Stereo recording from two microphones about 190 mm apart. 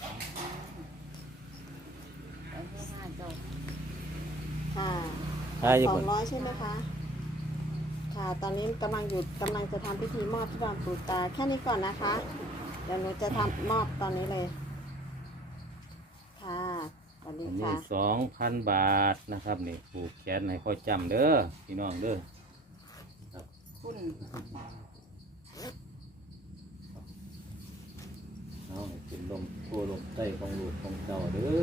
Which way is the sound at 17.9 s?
50° right (ahead or behind).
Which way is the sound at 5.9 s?
20° left (ahead or behind).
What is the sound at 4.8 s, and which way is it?
Speech, 25° left (ahead or behind).